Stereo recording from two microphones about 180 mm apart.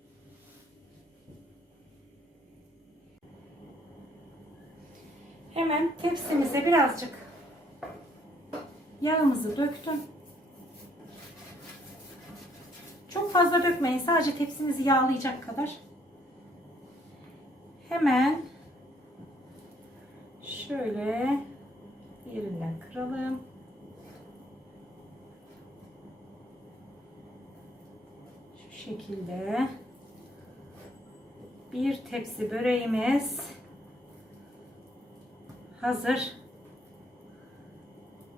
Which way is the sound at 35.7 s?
5° right (ahead or behind).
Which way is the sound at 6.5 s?
15° right (ahead or behind).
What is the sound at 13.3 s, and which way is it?
A woman's voice, 25° left (ahead or behind).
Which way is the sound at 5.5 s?
35° right (ahead or behind).